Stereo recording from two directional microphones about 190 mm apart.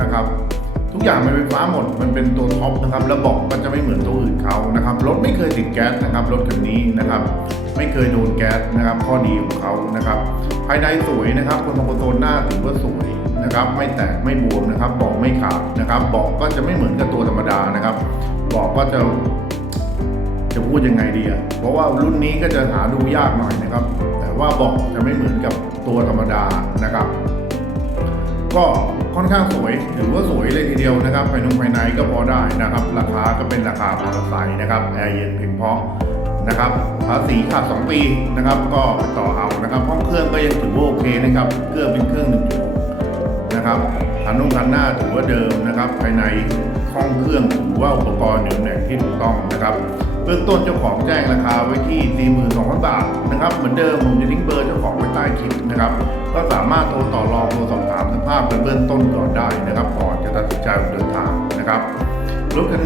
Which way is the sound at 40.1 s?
5° right (ahead or behind).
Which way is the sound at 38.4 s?
Centre (ahead or behind).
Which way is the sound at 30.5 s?
15° right (ahead or behind).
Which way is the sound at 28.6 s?
10° right (ahead or behind).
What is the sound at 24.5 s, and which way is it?
Speech, centre (ahead or behind).